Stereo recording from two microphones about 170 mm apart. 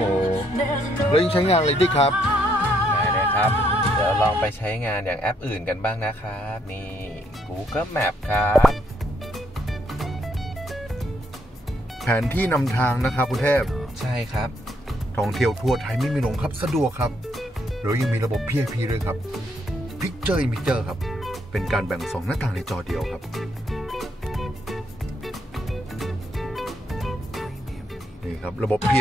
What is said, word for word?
โอ้แล้วยังใช้งานอะไรดิครับได้นะครับเดี๋ยวลองไปใช้งานอย่างแอปอื่นกันบ้างนะครับนี่ Google Map ครับแผนที่นำทางนะครับคุณเทพใช่ครับท่องเที่ยวทั่วไทยไม่มีหลงครับสะดวกครับแล้วยังมีระบบ พี ไอ พี ด้วยครับ Picture in Picture ครับเป็นการแบ่งสองหน้าต่างในจอเดียวครับนี่ครับระบบ พี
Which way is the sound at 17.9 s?
20° right (ahead or behind).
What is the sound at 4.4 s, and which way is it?
A man's voice, 10° left (ahead or behind).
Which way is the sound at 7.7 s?
10° left (ahead or behind).